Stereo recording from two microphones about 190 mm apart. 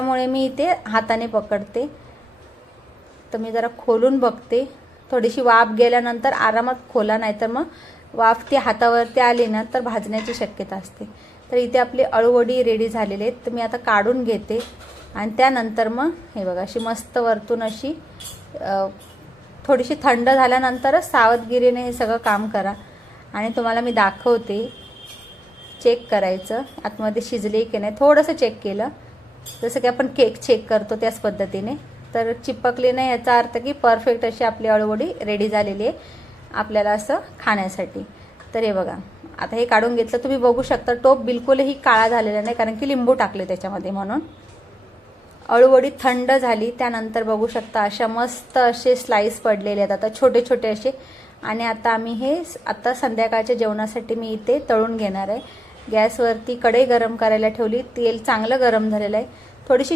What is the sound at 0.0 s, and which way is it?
A woman's voice, 10° left (ahead or behind).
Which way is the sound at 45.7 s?
5° left (ahead or behind).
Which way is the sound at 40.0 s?
15° left (ahead or behind).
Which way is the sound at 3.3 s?
10° left (ahead or behind).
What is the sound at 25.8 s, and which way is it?
A woman's voice, 10° left (ahead or behind).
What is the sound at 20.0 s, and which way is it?
A woman's voice, 15° left (ahead or behind).